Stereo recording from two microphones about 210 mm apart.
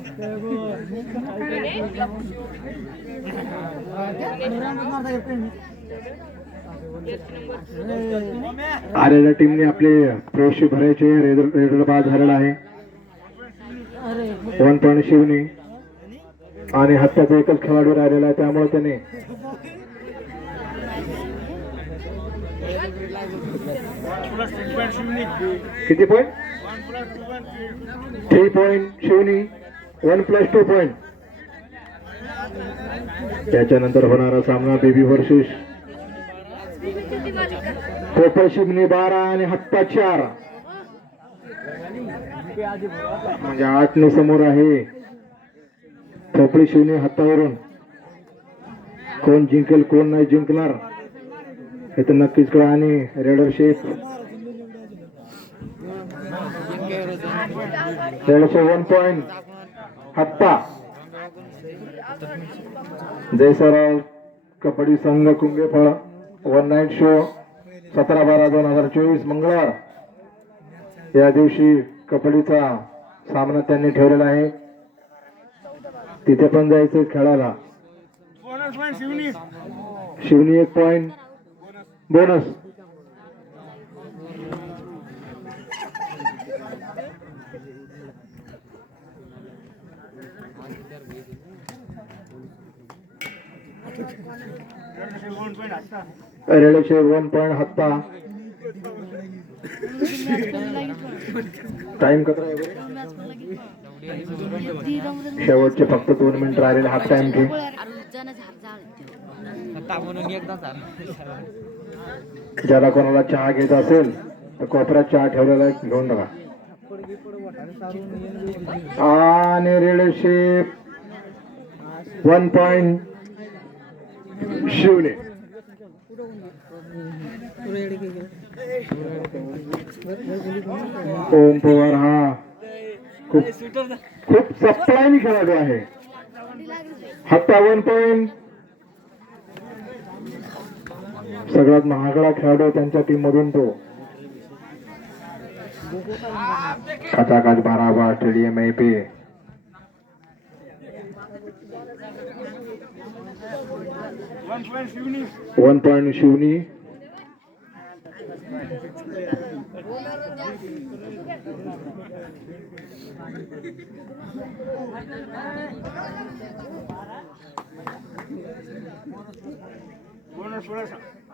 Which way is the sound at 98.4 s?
60° right (ahead or behind).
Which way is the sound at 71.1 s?
30° left (ahead or behind).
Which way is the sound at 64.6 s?
25° left (ahead or behind).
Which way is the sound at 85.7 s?
45° right (ahead or behind).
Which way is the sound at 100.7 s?
35° right (ahead or behind).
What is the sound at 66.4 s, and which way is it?
A man's voice, 25° left (ahead or behind).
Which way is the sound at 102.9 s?
30° right (ahead or behind).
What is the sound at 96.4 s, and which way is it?
A man's voice, 40° left (ahead or behind).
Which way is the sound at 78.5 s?
30° right (ahead or behind).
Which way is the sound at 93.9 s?
40° right (ahead or behind).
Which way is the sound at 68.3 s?
25° left (ahead or behind).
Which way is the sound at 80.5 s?
40° left (ahead or behind).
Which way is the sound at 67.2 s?
55° right (ahead or behind).